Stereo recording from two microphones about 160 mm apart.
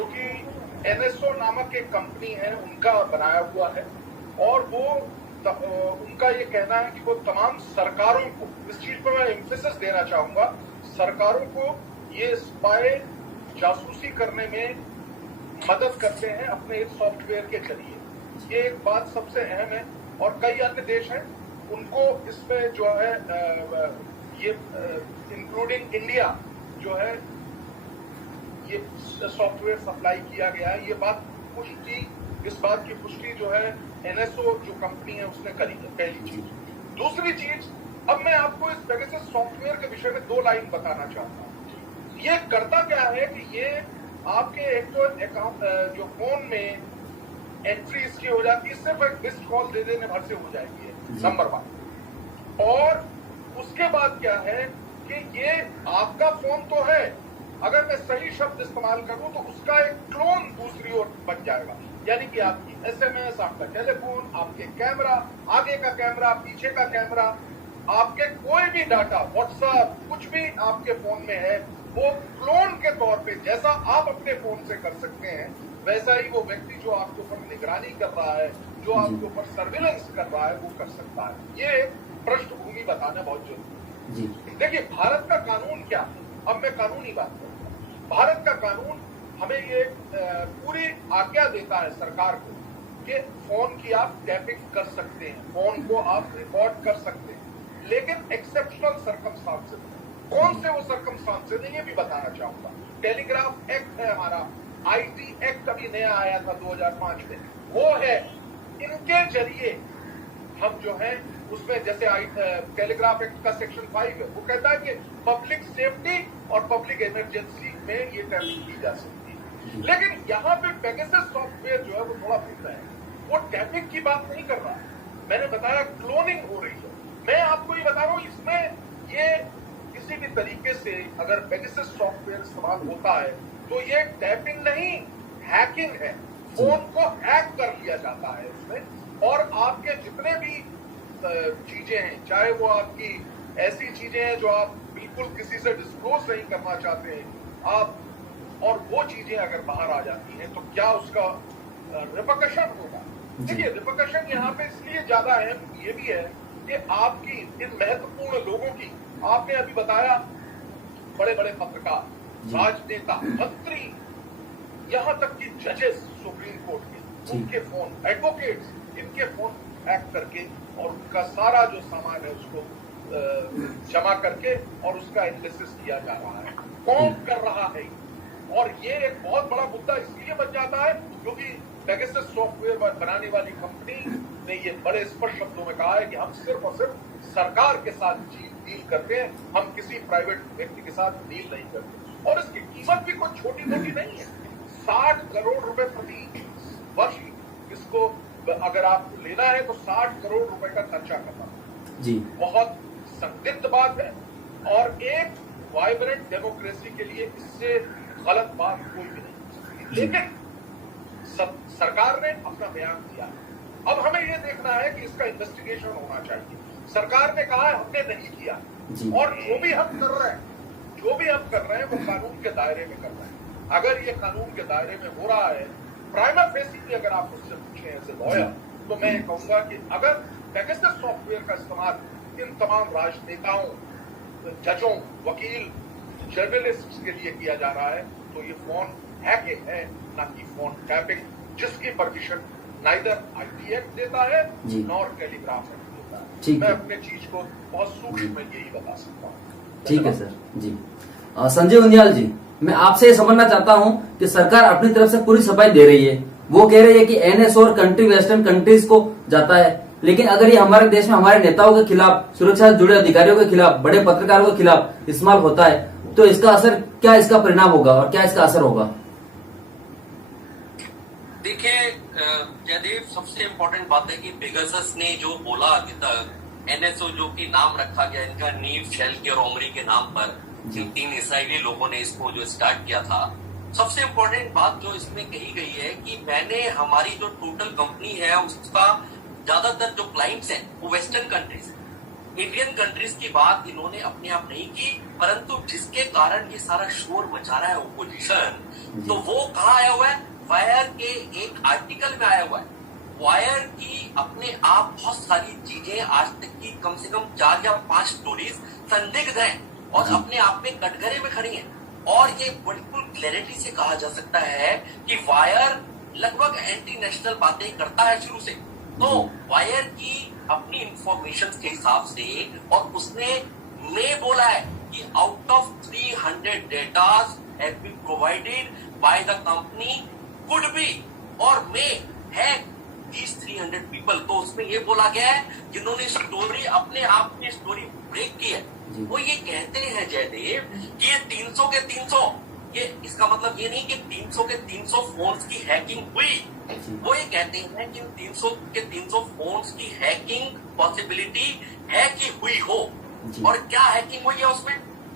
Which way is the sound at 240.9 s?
60° right (ahead or behind).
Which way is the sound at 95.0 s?
60° right (ahead or behind).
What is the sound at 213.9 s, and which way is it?
A man's voice, 60° right (ahead or behind).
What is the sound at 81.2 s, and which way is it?
Speech, 60° right (ahead or behind).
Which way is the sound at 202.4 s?
60° right (ahead or behind).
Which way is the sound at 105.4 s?
60° right (ahead or behind).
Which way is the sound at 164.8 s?
60° right (ahead or behind).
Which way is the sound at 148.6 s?
60° right (ahead or behind).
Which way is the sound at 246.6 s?
60° right (ahead or behind).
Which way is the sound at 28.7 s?
60° right (ahead or behind).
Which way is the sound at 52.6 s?
60° right (ahead or behind).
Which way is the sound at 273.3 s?
60° right (ahead or behind).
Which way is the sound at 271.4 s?
65° right (ahead or behind).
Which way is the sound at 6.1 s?
60° right (ahead or behind).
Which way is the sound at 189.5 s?
60° right (ahead or behind).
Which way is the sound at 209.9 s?
60° right (ahead or behind).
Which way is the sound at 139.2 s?
60° right (ahead or behind).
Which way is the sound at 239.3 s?
60° right (ahead or behind).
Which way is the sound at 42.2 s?
65° right (ahead or behind).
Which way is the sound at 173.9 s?
60° right (ahead or behind).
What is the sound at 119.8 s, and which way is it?
Speech, 60° right (ahead or behind).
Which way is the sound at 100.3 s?
60° right (ahead or behind).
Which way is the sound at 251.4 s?
Centre (ahead or behind).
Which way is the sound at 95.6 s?
60° right (ahead or behind).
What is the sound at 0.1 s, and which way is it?
Vehicle, 60° right (ahead or behind).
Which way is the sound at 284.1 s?
60° right (ahead or behind).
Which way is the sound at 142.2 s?
60° right (ahead or behind).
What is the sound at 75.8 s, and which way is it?
Speech, 60° right (ahead or behind).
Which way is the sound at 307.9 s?
65° right (ahead or behind).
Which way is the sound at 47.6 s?
60° right (ahead or behind).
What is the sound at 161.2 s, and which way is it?
A man's voice, 60° right (ahead or behind).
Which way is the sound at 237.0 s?
60° right (ahead or behind).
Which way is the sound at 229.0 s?
60° right (ahead or behind).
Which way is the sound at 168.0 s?
60° right (ahead or behind).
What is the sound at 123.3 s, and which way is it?
Speech, 60° right (ahead or behind).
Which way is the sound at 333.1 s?
60° right (ahead or behind).